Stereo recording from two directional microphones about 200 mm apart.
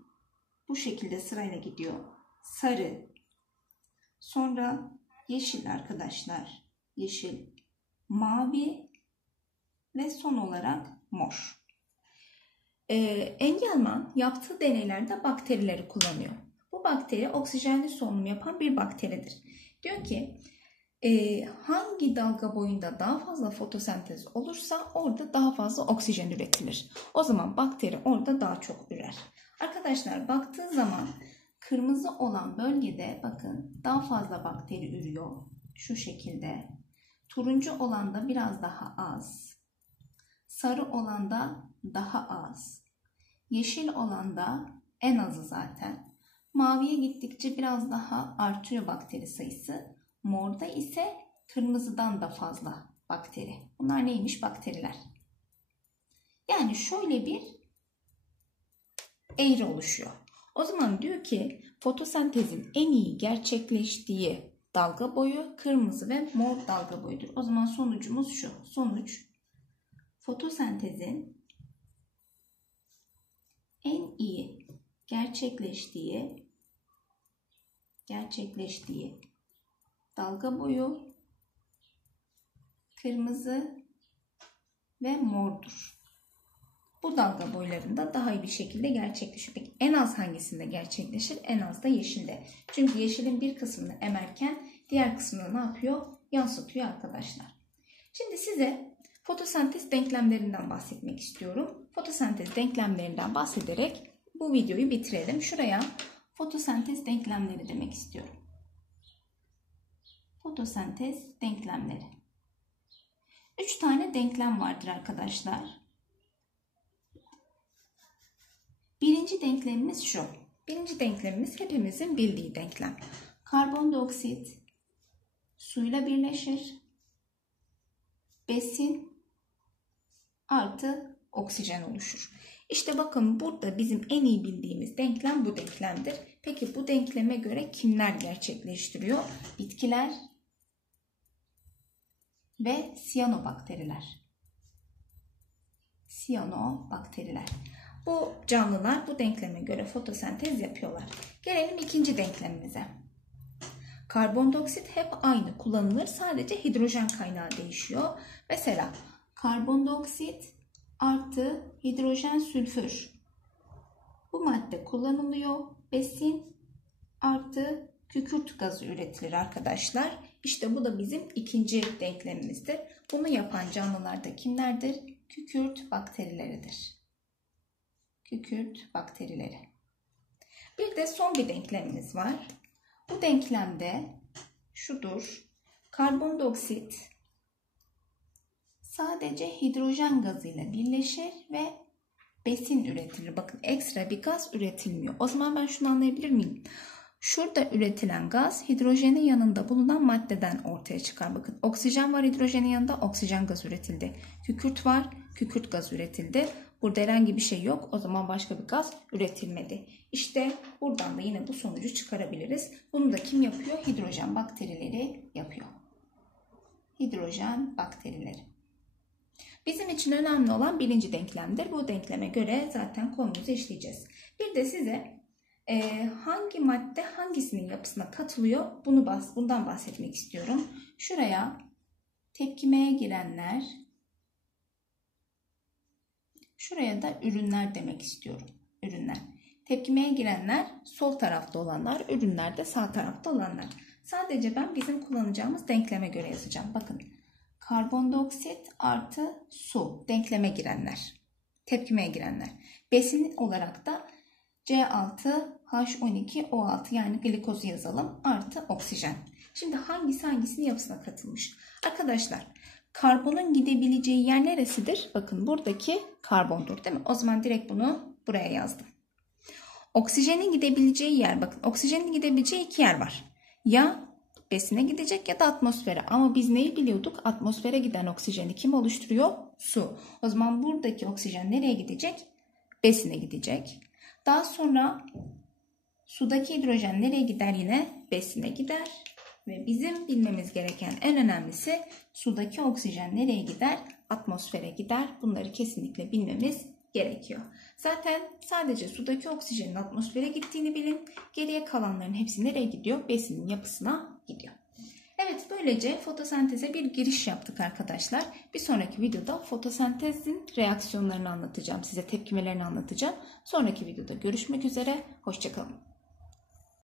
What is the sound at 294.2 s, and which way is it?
A woman's voice, 40° left (ahead or behind).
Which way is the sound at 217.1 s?
45° left (ahead or behind).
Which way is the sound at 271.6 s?
45° left (ahead or behind).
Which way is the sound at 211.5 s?
45° left (ahead or behind).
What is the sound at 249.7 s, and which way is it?
A woman's voice, 45° left (ahead or behind).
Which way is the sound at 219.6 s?
50° left (ahead or behind).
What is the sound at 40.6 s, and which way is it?
A woman's voice, 45° left (ahead or behind).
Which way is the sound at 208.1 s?
30° left (ahead or behind).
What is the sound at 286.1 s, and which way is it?
Speech, 40° left (ahead or behind).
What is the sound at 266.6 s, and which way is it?
A woman's voice, 50° left (ahead or behind).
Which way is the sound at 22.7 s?
50° left (ahead or behind).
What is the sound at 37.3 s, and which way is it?
A woman's voice, 45° left (ahead or behind).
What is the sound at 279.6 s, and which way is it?
Speech, 50° left (ahead or behind).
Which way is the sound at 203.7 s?
45° left (ahead or behind).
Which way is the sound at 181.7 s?
45° left (ahead or behind).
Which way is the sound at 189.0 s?
45° left (ahead or behind).